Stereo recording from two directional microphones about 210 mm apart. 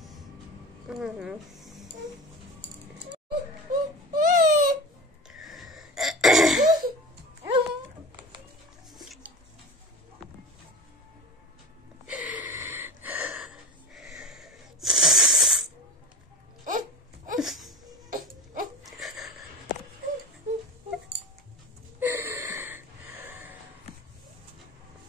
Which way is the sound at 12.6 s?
10° right (ahead or behind).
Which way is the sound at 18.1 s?
40° right (ahead or behind).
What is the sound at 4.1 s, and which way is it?
Baby cry, 40° right (ahead or behind).